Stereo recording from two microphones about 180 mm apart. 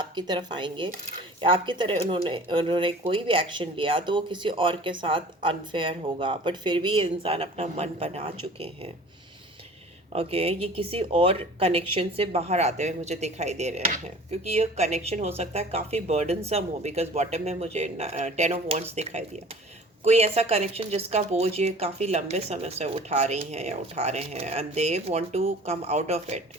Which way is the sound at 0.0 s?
25° right (ahead or behind).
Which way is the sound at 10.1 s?
35° right (ahead or behind).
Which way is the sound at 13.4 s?
40° right (ahead or behind).